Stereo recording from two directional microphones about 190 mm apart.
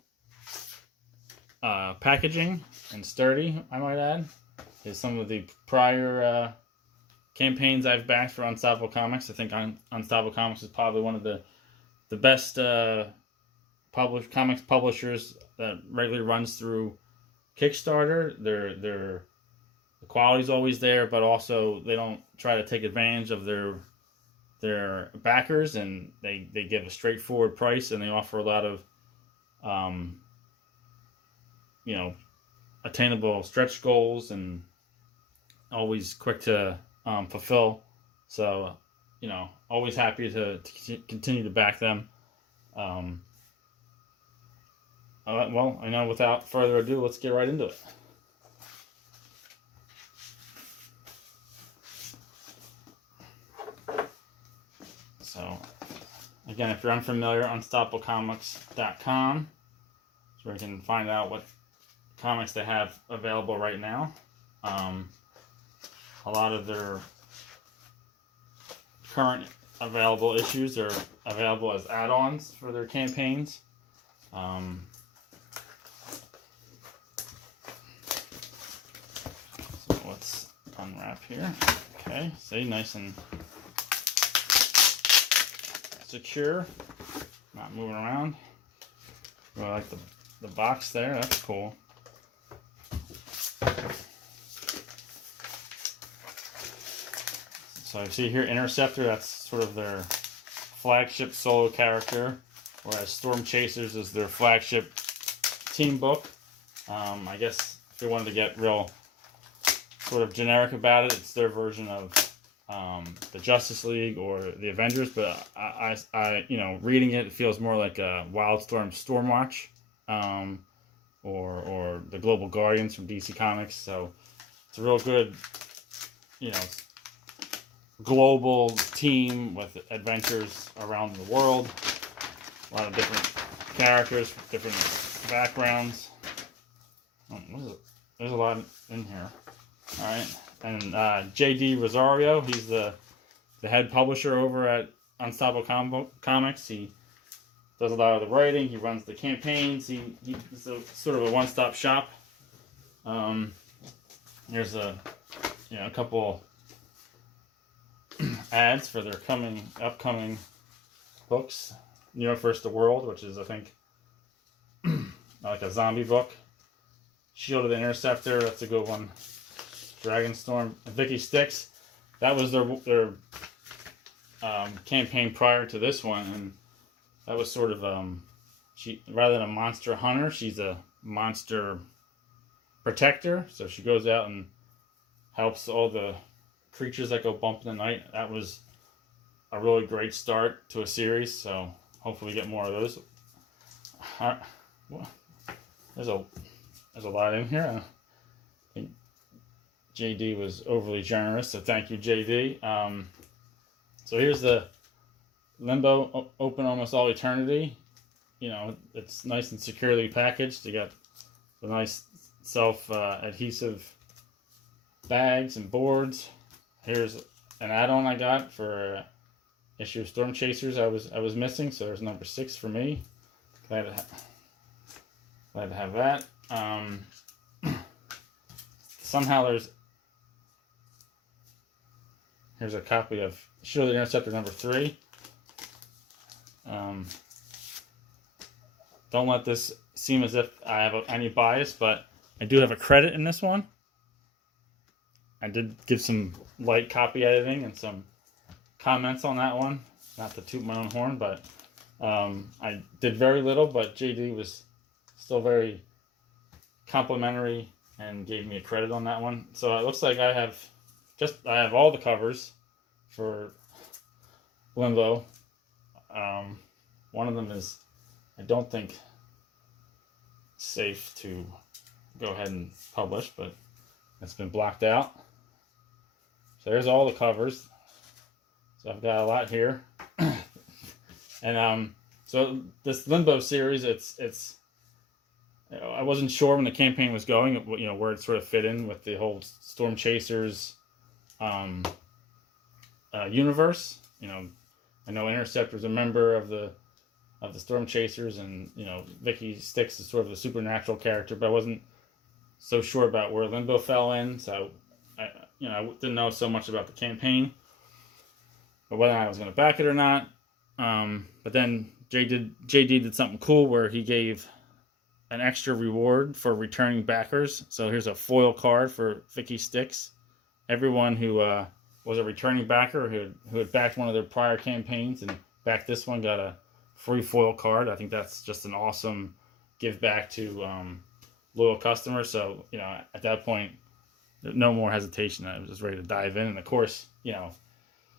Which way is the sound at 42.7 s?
35° right (ahead or behind).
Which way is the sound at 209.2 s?
35° right (ahead or behind).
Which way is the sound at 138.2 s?
35° right (ahead or behind).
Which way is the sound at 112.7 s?
35° right (ahead or behind).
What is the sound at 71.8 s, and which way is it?
Speech, 50° right (ahead or behind).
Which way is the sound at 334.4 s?
50° right (ahead or behind).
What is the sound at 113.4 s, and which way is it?
Speech, 45° right (ahead or behind).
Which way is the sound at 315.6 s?
40° right (ahead or behind).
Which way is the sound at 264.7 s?
35° right (ahead or behind).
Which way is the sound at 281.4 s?
40° right (ahead or behind).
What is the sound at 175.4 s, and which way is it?
Speech, 50° right (ahead or behind).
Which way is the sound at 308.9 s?
50° right (ahead or behind).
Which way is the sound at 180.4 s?
45° right (ahead or behind).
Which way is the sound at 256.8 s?
40° right (ahead or behind).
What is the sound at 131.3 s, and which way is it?
Speech, 40° right (ahead or behind).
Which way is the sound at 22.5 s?
55° right (ahead or behind).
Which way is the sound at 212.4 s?
50° right (ahead or behind).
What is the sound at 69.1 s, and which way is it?
Speech, 35° right (ahead or behind).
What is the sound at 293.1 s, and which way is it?
Speech, 50° right (ahead or behind).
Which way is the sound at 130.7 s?
25° right (ahead or behind).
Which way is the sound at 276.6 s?
35° right (ahead or behind).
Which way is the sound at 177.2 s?
55° right (ahead or behind).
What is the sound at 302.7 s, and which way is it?
Speech, 45° right (ahead or behind).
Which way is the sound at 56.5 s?
40° right (ahead or behind).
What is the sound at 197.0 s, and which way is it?
Speech, 40° right (ahead or behind).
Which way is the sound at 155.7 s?
25° right (ahead or behind).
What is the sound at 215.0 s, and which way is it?
Speech, 25° right (ahead or behind).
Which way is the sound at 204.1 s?
30° right (ahead or behind).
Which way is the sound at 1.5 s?
50° right (ahead or behind).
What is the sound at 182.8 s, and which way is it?
Speech, 45° right (ahead or behind).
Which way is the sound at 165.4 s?
25° right (ahead or behind).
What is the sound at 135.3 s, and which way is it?
Speech, 45° right (ahead or behind).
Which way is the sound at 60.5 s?
40° right (ahead or behind).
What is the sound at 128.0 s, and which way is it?
Speech, 35° right (ahead or behind).